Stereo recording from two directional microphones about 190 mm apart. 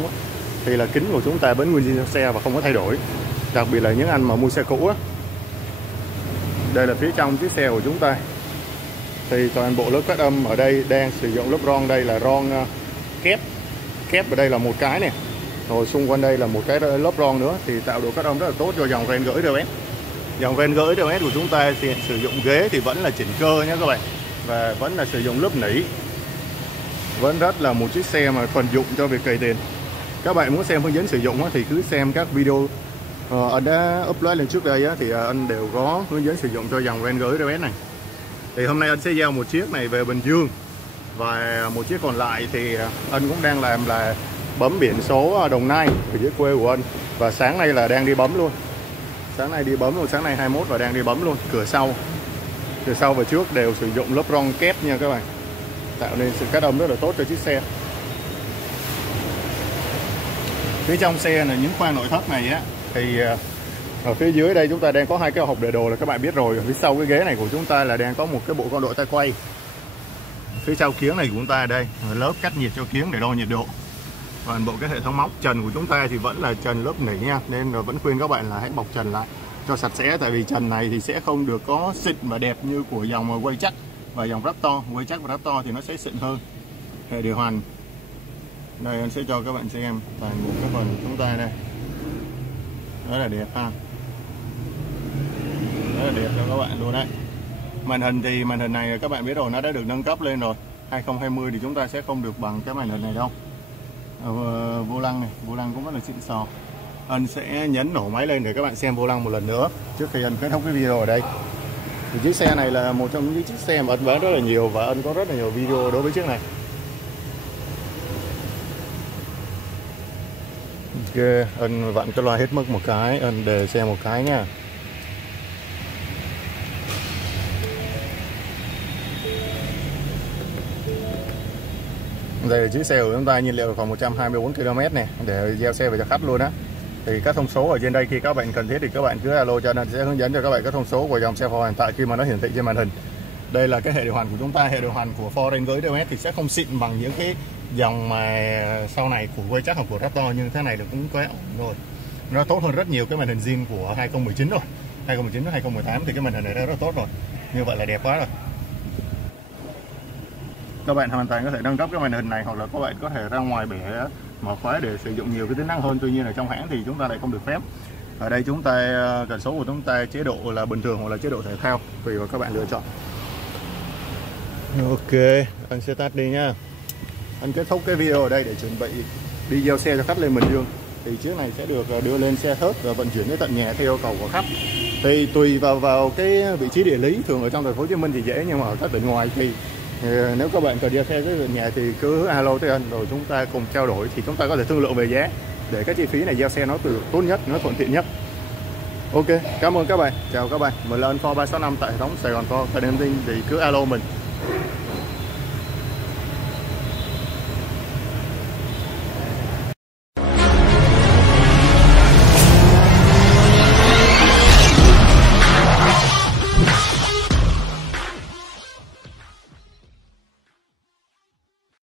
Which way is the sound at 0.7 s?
5° right (ahead or behind).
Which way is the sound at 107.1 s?
35° right (ahead or behind).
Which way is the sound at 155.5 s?
45° right (ahead or behind).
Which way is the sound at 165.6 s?
10° left (ahead or behind).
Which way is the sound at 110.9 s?
25° right (ahead or behind).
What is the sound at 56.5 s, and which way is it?
Speech, 10° right (ahead or behind).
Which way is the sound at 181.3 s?
25° right (ahead or behind).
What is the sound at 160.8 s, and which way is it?
Speech, 15° right (ahead or behind).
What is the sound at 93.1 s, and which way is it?
A man's voice, 35° right (ahead or behind).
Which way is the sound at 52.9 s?
10° right (ahead or behind).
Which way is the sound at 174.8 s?
40° right (ahead or behind).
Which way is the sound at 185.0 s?
25° right (ahead or behind).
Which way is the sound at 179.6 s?
10° right (ahead or behind).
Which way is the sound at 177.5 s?
20° right (ahead or behind).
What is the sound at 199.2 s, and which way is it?
Speech, 10° right (ahead or behind).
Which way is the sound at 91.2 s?
40° right (ahead or behind).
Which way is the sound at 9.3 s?
5° left (ahead or behind).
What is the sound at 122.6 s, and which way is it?
Speech, 30° right (ahead or behind).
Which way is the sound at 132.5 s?
25° right (ahead or behind).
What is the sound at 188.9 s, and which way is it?
Speech, 30° right (ahead or behind).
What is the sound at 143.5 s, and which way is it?
A man's voice, 30° right (ahead or behind).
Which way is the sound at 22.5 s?
Centre (ahead or behind).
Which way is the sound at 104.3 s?
25° right (ahead or behind).